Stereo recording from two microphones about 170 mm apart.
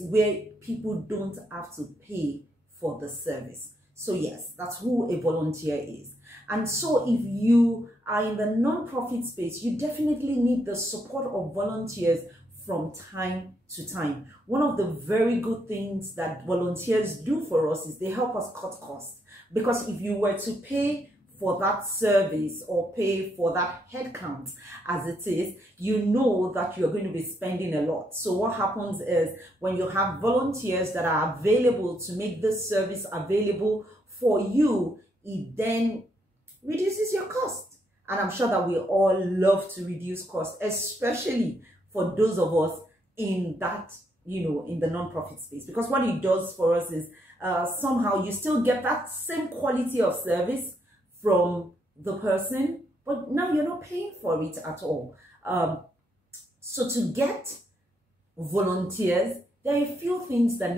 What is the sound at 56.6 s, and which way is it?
Speech, 15° right (ahead or behind).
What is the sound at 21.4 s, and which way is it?
Speech, 15° right (ahead or behind).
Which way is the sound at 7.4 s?
15° right (ahead or behind).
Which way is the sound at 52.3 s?
15° right (ahead or behind).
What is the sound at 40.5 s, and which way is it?
Speech, 15° right (ahead or behind).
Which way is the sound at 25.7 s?
15° right (ahead or behind).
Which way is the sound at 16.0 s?
15° right (ahead or behind).